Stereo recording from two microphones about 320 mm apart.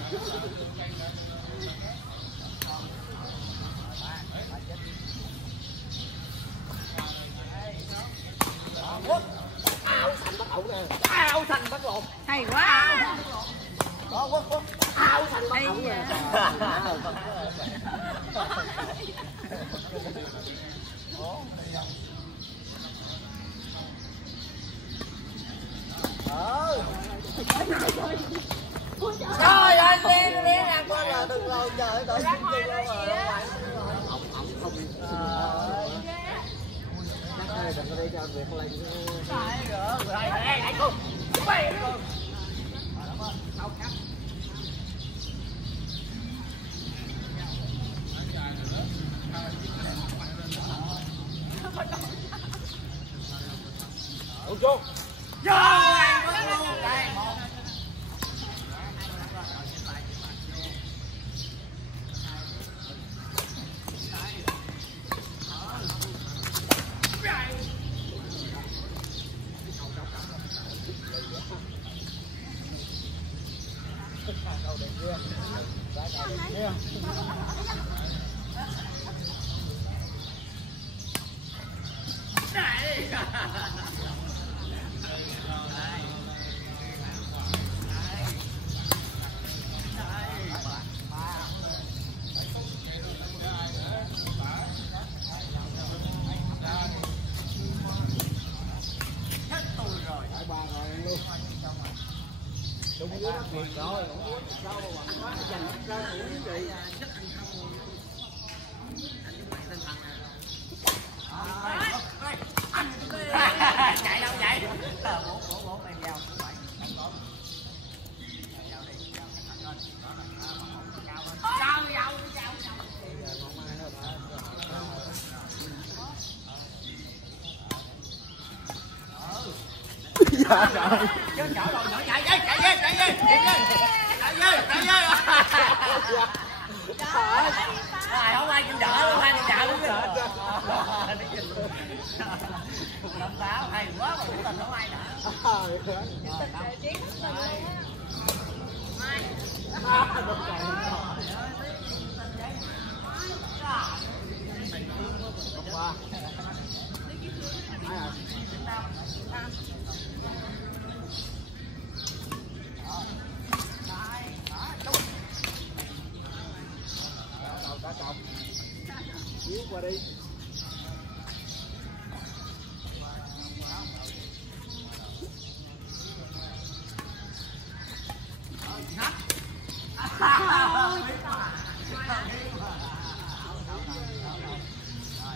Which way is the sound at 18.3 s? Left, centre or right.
Centre.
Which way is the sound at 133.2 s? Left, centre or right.
Left.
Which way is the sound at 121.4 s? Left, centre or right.
Centre.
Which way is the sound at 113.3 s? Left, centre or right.
Centre.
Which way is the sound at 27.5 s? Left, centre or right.
Centre.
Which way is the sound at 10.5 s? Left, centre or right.
Centre.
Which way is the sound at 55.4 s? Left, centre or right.
Centre.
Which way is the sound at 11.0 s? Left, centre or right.
Centre.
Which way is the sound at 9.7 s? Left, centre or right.
Centre.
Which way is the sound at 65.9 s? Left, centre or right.
Centre.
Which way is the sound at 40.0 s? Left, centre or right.
Centre.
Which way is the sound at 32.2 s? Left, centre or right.
Centre.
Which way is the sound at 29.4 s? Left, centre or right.
Centre.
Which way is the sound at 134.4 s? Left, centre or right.
Centre.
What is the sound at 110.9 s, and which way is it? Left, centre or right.
Livestock, left.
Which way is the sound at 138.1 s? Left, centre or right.
Centre.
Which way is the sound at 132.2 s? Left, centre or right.
Centre.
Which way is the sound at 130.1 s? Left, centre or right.
Centre.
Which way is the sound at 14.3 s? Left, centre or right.
Centre.